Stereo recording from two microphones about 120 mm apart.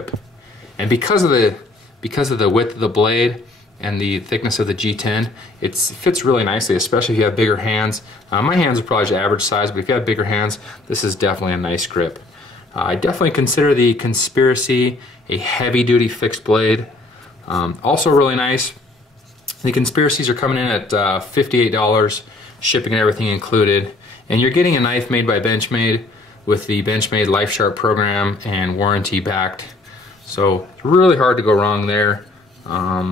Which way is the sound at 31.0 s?
5° left (ahead or behind).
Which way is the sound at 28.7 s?
35° left (ahead or behind).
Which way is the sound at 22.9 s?
Centre (ahead or behind).